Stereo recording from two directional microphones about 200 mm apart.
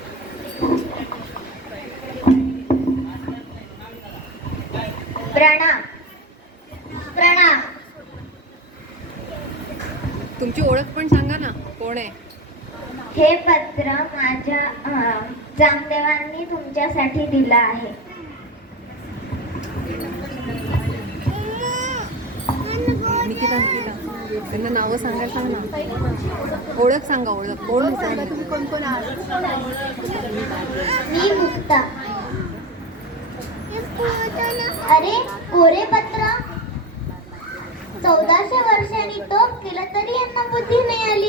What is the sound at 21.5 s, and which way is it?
Cat, 40° right (ahead or behind).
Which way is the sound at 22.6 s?
30° right (ahead or behind).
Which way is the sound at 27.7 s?
15° right (ahead or behind).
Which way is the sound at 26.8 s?
40° right (ahead or behind).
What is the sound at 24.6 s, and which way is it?
A woman's voice, 40° right (ahead or behind).